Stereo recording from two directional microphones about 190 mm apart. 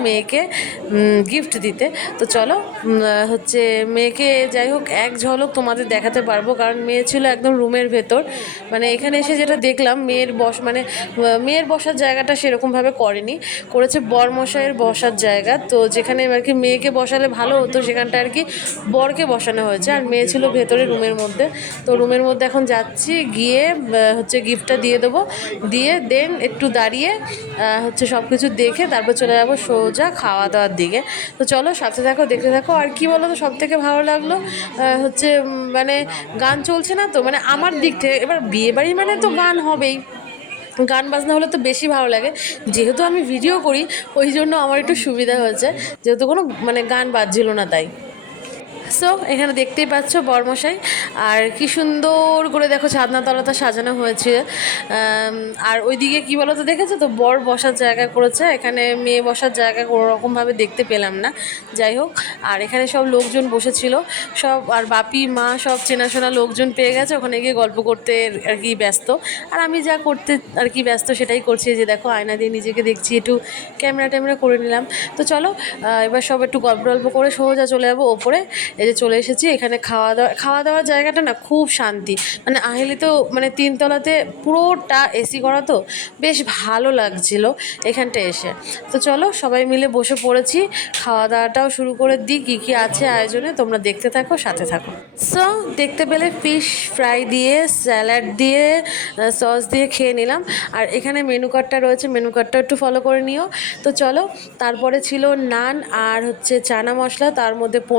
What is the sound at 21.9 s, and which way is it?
A woman's voice, 35° left (ahead or behind).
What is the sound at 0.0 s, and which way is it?
A woman's voice, 55° left (ahead or behind).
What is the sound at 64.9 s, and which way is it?
A woman's voice, 55° left (ahead or behind).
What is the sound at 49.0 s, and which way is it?
A woman's voice, 55° left (ahead or behind).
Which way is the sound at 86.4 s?
50° left (ahead or behind).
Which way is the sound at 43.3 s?
40° left (ahead or behind).